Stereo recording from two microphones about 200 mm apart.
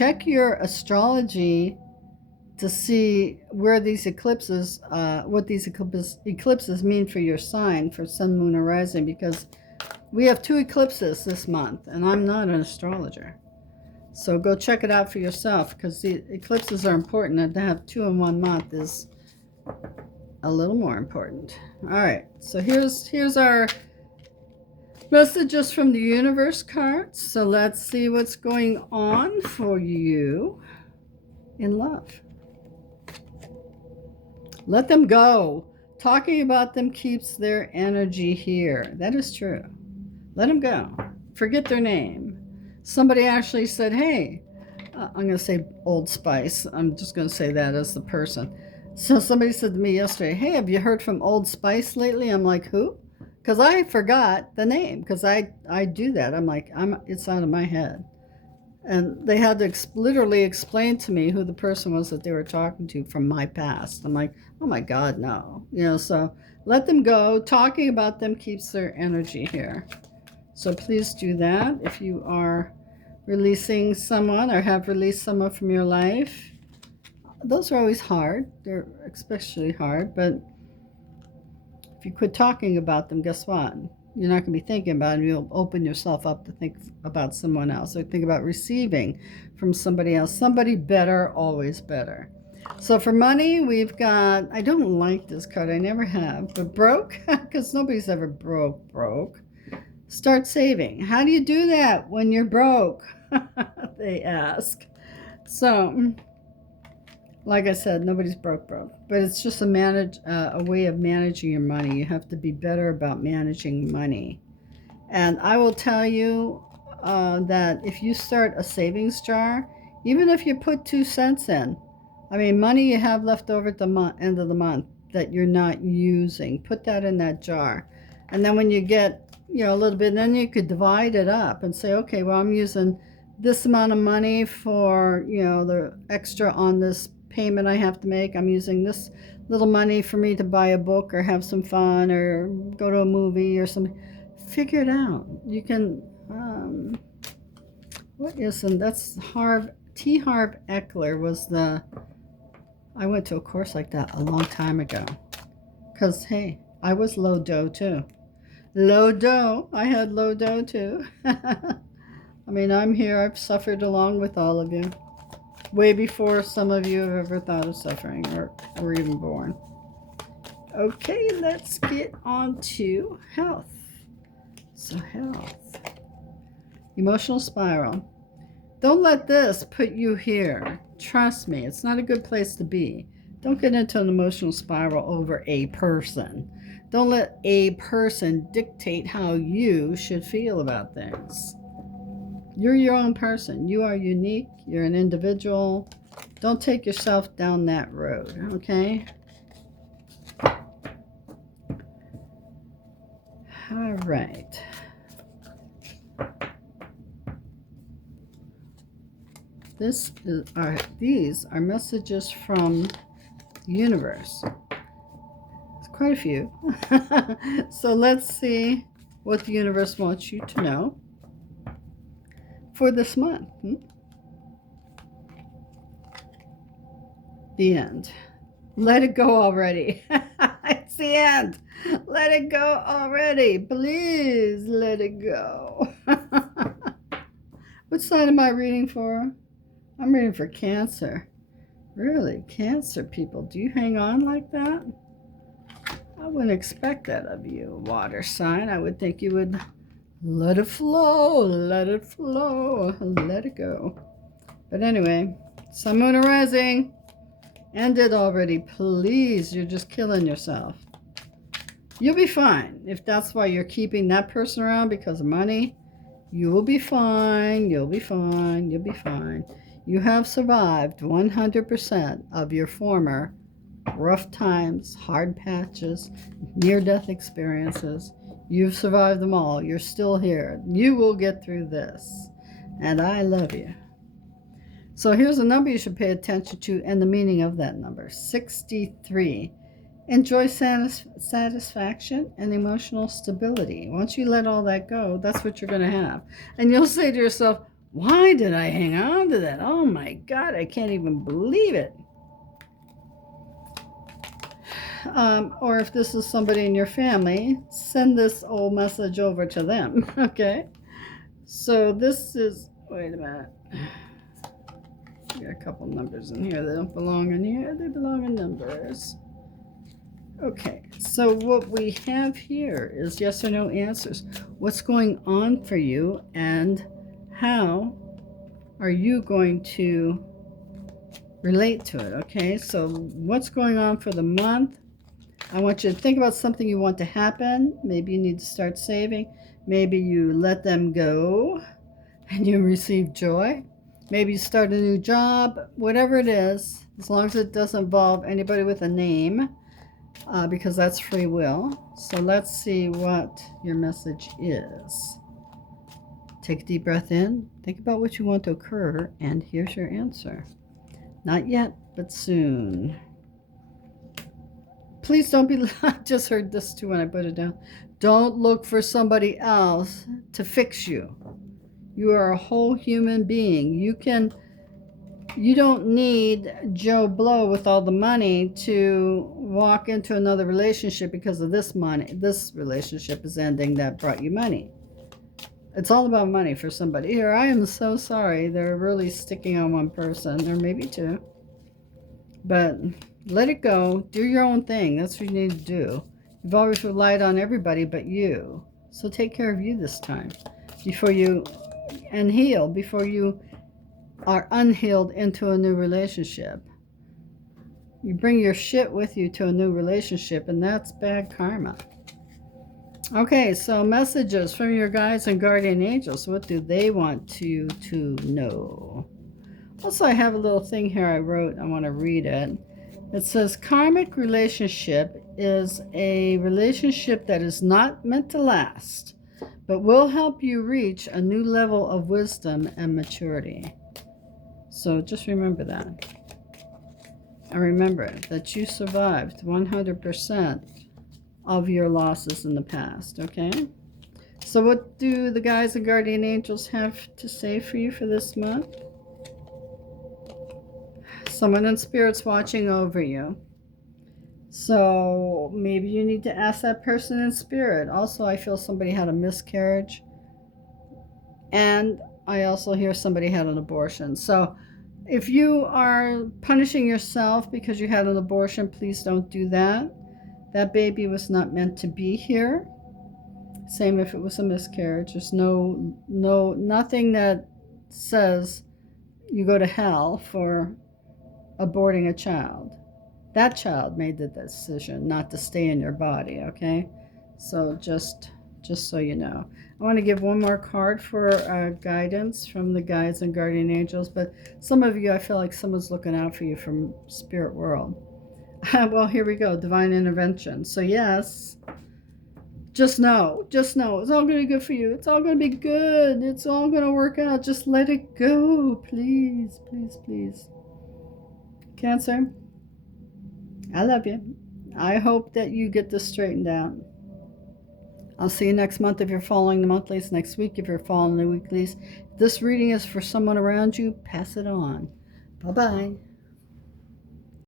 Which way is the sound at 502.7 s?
50° left (ahead or behind).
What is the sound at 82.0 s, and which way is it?
Speech, 40° left (ahead or behind).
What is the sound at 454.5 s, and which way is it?
A woman's voice, 45° left (ahead or behind).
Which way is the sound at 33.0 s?
Centre (ahead or behind).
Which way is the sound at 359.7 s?
50° left (ahead or behind).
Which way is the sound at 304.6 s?
45° left (ahead or behind).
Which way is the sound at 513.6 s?
40° left (ahead or behind).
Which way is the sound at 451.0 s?
45° left (ahead or behind).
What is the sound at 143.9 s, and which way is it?
A woman's voice, 50° left (ahead or behind).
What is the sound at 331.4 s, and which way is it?
Speech, 45° left (ahead or behind).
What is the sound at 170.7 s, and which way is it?
A woman's voice, 50° left (ahead or behind).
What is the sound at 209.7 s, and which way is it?
Speech, 50° left (ahead or behind).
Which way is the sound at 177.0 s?
50° left (ahead or behind).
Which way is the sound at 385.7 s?
45° left (ahead or behind).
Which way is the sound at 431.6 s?
50° left (ahead or behind).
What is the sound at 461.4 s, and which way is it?
A woman's voice, 45° left (ahead or behind).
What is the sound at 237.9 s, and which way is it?
Speech, 50° left (ahead or behind).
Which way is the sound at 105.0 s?
50° left (ahead or behind).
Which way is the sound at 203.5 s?
45° left (ahead or behind).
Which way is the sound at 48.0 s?
50° left (ahead or behind).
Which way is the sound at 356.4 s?
50° left (ahead or behind).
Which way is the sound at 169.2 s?
50° left (ahead or behind).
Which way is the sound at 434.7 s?
45° left (ahead or behind).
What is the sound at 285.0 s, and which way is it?
Speech, 50° left (ahead or behind).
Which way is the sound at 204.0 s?
45° left (ahead or behind).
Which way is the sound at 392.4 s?
50° left (ahead or behind).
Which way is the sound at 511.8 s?
45° left (ahead or behind).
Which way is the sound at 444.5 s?
45° left (ahead or behind).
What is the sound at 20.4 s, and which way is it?
Speech, 55° left (ahead or behind).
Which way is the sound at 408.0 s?
45° left (ahead or behind).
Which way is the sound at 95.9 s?
45° left (ahead or behind).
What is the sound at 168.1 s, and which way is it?
A woman's voice, 50° left (ahead or behind).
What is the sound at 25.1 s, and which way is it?
Speech, 50° left (ahead or behind).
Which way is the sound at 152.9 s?
50° left (ahead or behind).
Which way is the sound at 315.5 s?
50° left (ahead or behind).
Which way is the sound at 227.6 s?
45° left (ahead or behind).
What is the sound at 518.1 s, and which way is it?
A woman's voice, 50° left (ahead or behind).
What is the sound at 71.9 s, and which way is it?
Speech, 55° left (ahead or behind).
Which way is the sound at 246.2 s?
50° left (ahead or behind).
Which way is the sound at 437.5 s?
50° left (ahead or behind).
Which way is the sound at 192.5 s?
55° left (ahead or behind).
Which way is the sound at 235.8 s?
45° left (ahead or behind).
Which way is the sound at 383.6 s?
50° left (ahead or behind).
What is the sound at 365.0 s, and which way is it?
Speech, 50° left (ahead or behind).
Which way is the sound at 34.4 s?
50° left (ahead or behind).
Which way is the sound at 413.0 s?
50° left (ahead or behind).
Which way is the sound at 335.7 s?
45° left (ahead or behind).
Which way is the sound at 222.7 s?
40° left (ahead or behind).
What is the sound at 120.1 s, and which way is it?
Speech, 50° left (ahead or behind).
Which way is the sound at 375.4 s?
45° left (ahead or behind).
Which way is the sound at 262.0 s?
45° left (ahead or behind).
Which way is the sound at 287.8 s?
45° left (ahead or behind).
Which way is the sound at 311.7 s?
45° left (ahead or behind).